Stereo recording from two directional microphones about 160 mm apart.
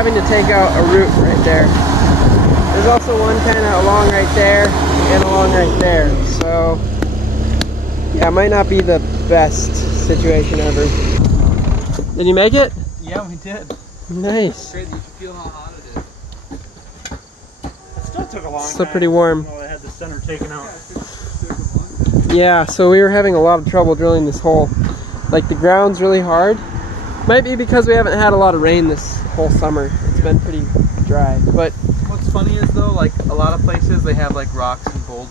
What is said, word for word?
Having to take out a root right there. There's also one kind of along right there and along right there. So yeah, it might not be the best situation ever. Did you make it? Yeah, we did. Nice. It's crazy. You can feel how hot it is. It still took a long time. It's still pretty warm. Well, I had the center taken out. Yeah, so we were having a lot of trouble drilling this hole. Like, the ground's really hard. Might be because we haven't had a lot of rain this whole summer. It's been pretty dry. But what's funny is though, like a lot of places they have like rocks and boulders.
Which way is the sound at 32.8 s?
15° left (ahead or behind).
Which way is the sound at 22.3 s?
40° left (ahead or behind).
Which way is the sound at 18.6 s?
25° left (ahead or behind).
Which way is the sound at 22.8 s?
25° left (ahead or behind).